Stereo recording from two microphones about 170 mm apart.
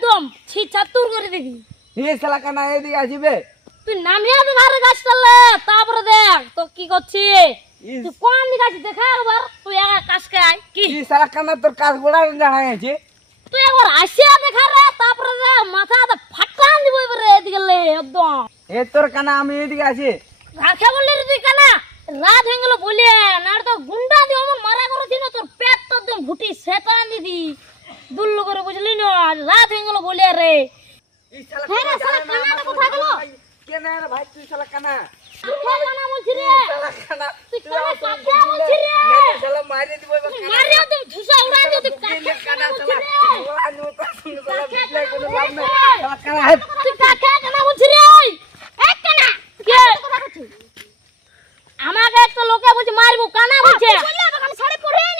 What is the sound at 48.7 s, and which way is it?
Horse, 25° right (ahead or behind).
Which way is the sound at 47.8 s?
25° right (ahead or behind).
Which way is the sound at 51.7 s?
10° right (ahead or behind).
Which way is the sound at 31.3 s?
25° left (ahead or behind).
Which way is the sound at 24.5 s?
40° right (ahead or behind).